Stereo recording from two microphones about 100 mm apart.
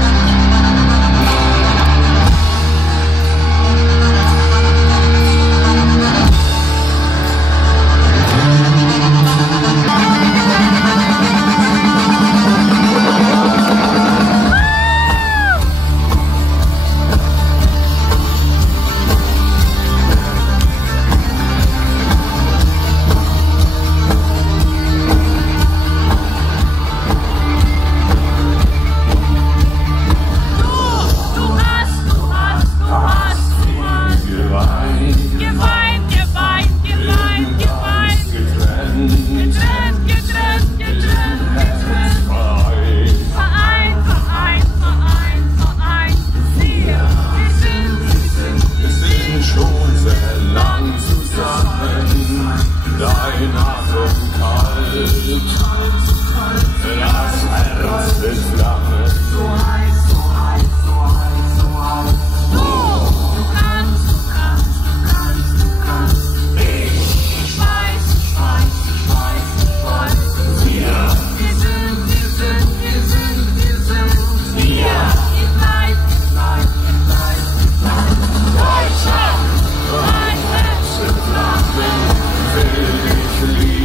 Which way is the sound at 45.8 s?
20° right (ahead or behind).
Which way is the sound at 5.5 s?
30° left (ahead or behind).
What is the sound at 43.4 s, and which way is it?
Music, 10° right (ahead or behind).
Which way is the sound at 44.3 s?
25° right (ahead or behind).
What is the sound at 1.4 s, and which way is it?
Music, 25° left (ahead or behind).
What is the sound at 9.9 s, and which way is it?
Music, 10° right (ahead or behind).